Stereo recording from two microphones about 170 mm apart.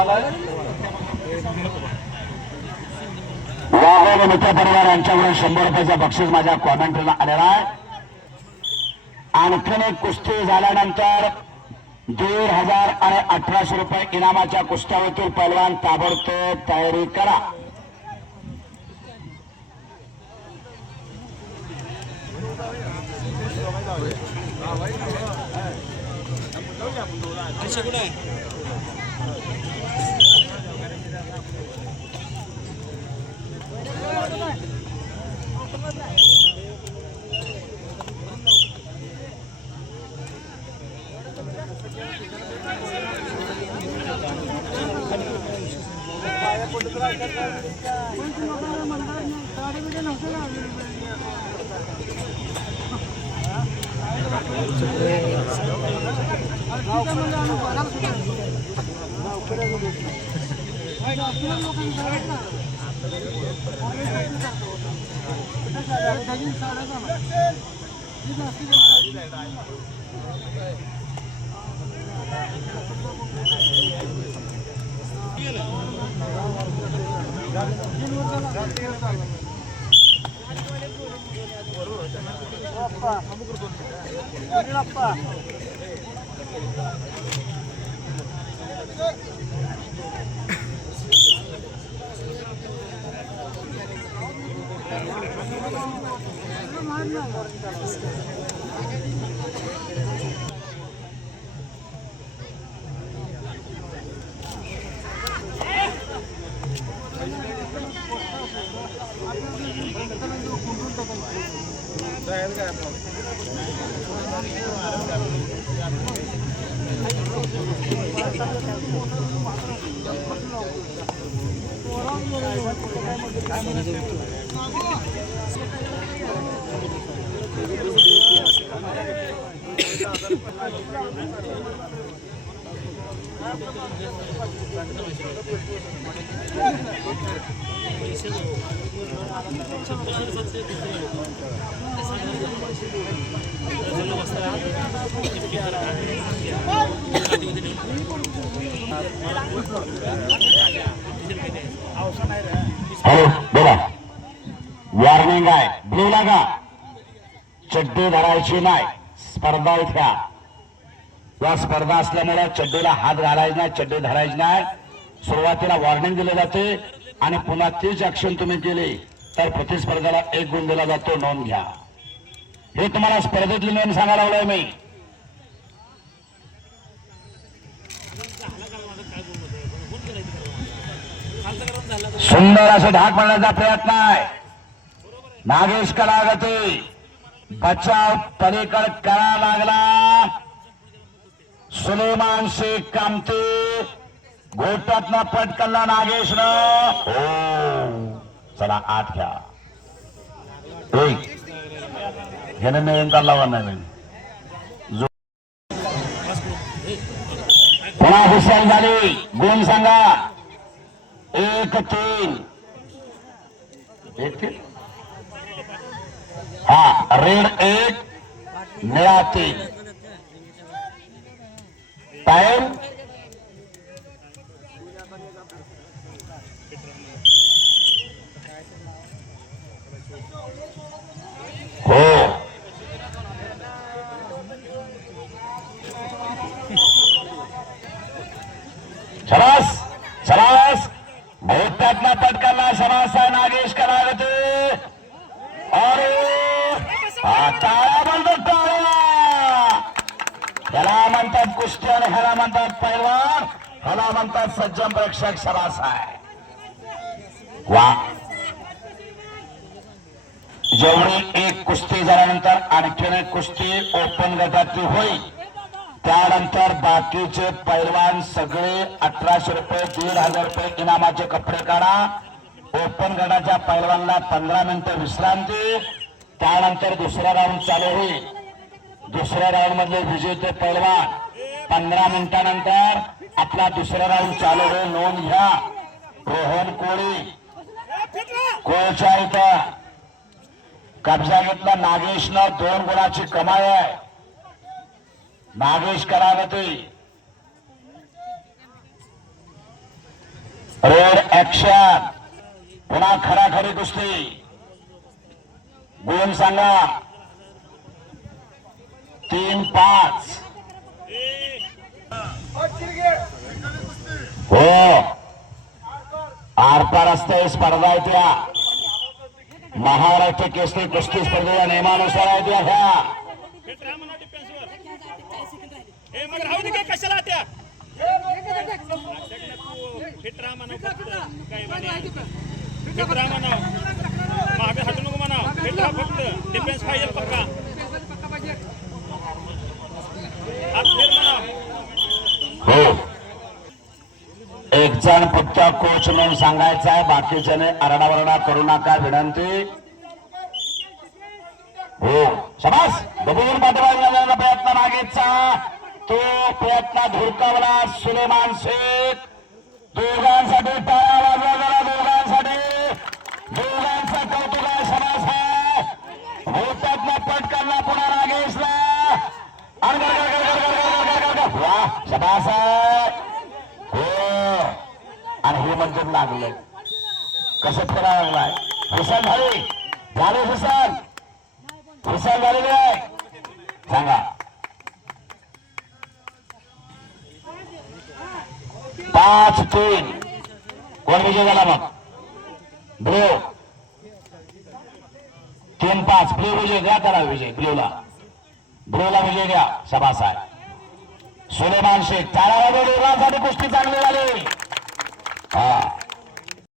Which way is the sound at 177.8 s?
70° right (ahead or behind).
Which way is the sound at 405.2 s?
30° right (ahead or behind).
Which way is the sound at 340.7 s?
50° right (ahead or behind).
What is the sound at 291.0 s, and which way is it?
A man's voice, 40° right (ahead or behind).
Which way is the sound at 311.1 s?
70° right (ahead or behind).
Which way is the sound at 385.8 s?
40° right (ahead or behind).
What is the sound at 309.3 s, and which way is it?
Speech, 45° right (ahead or behind).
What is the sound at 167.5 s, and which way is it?
A man's voice, 50° right (ahead or behind).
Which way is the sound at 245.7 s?
45° right (ahead or behind).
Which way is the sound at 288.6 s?
45° right (ahead or behind).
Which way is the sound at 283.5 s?
45° right (ahead or behind).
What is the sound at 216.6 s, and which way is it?
A man's voice, 40° right (ahead or behind).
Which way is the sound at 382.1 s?
35° right (ahead or behind).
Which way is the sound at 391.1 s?
45° right (ahead or behind).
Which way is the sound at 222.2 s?
45° right (ahead or behind).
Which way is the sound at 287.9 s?
70° right (ahead or behind).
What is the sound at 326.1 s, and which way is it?
A man's voice, 65° right (ahead or behind).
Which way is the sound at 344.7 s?
50° right (ahead or behind).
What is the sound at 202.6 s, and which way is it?
A man's voice, 15° right (ahead or behind).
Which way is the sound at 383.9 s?
35° right (ahead or behind).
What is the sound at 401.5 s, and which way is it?
A man's voice, 45° right (ahead or behind).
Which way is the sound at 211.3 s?
40° right (ahead or behind).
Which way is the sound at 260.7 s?
40° right (ahead or behind).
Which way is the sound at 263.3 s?
40° right (ahead or behind).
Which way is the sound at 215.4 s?
60° right (ahead or behind).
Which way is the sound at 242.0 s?
50° right (ahead or behind).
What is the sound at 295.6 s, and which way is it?
A man's voice, 40° right (ahead or behind).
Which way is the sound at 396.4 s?
40° right (ahead or behind).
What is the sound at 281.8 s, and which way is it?
Speech, 45° right (ahead or behind).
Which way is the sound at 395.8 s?
45° right (ahead or behind).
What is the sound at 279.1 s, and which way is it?
Speech, 45° right (ahead or behind).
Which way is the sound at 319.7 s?
45° right (ahead or behind).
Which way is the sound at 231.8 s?
45° right (ahead or behind).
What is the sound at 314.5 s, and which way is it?
Goose, 45° right (ahead or behind).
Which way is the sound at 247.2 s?
45° right (ahead or behind).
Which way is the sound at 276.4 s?
50° right (ahead or behind).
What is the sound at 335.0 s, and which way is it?
Vehicle, 55° right (ahead or behind).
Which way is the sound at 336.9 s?
55° right (ahead or behind).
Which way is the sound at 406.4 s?
65° right (ahead or behind).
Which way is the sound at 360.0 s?
35° right (ahead or behind).